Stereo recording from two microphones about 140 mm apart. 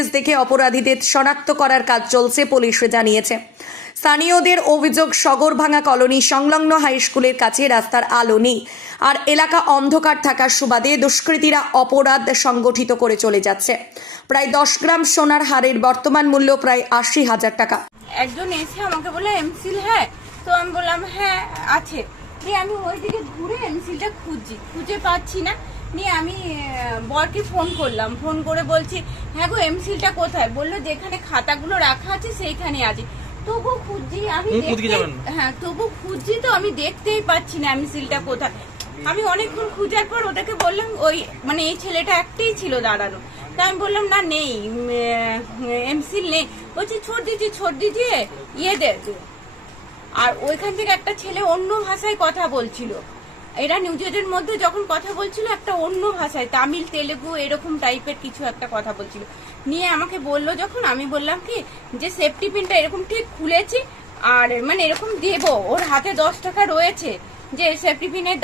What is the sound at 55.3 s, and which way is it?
A woman's voice, 40° left (ahead or behind).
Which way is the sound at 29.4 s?
40° left (ahead or behind).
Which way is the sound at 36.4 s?
35° left (ahead or behind).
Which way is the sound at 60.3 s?
45° left (ahead or behind).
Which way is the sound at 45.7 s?
45° left (ahead or behind).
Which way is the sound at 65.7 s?
35° left (ahead or behind).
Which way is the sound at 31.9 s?
40° left (ahead or behind).